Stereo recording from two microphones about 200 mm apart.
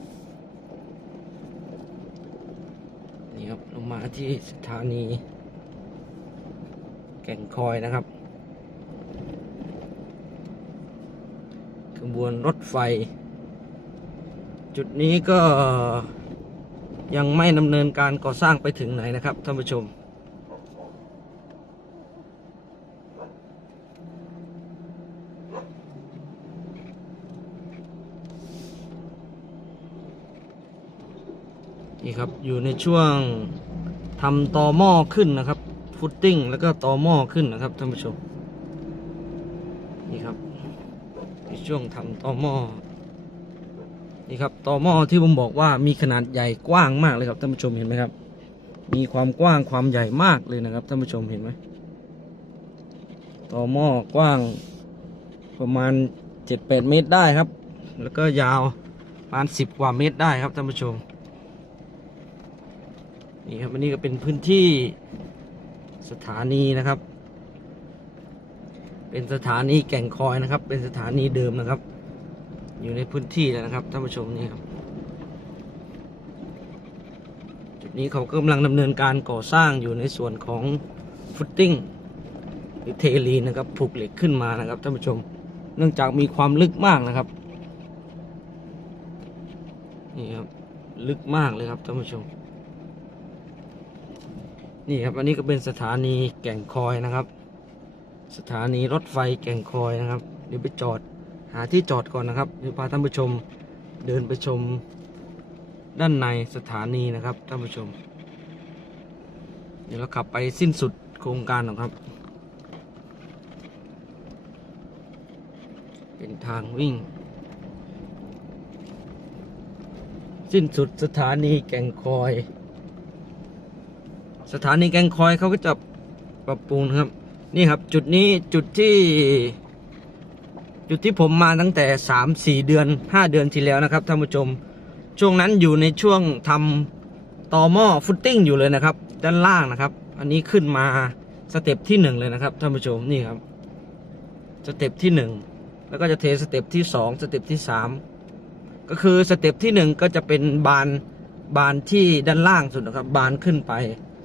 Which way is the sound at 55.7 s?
5° left (ahead or behind).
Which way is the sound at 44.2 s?
5° left (ahead or behind).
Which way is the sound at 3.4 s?
5° right (ahead or behind).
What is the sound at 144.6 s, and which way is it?
A man's voice, centre (ahead or behind).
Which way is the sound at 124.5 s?
Centre (ahead or behind).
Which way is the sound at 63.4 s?
5° right (ahead or behind).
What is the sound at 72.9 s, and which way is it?
Speech, 5° right (ahead or behind).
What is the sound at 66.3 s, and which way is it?
Speech, 10° right (ahead or behind).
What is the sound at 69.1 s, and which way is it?
Speech, 10° right (ahead or behind).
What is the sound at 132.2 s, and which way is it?
A man's voice, 10° right (ahead or behind).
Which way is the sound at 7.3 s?
10° right (ahead or behind).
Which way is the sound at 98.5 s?
10° left (ahead or behind).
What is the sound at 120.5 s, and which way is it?
A man's voice, 10° right (ahead or behind).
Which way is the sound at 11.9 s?
10° right (ahead or behind).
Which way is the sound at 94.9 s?
5° right (ahead or behind).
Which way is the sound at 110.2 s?
5° right (ahead or behind).